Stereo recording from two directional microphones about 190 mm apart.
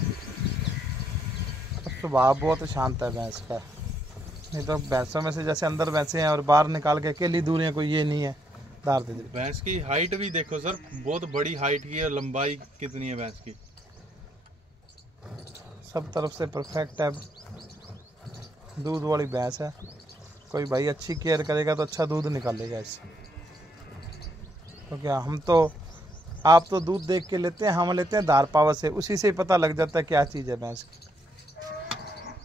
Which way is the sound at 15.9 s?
15° right (ahead or behind).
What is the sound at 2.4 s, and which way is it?
Speech, 10° right (ahead or behind).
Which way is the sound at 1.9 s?
10° right (ahead or behind).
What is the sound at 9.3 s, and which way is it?
Speech, 40° right (ahead or behind).